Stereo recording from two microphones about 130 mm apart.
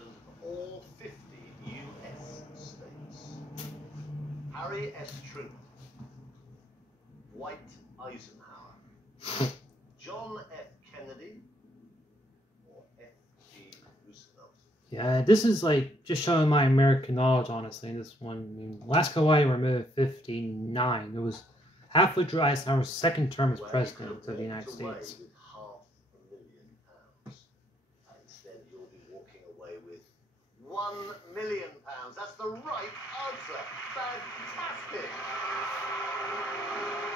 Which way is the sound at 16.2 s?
40° left (ahead or behind).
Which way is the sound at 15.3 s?
25° left (ahead or behind).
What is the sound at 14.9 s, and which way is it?
Speech, 40° left (ahead or behind).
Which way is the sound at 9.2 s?
50° left (ahead or behind).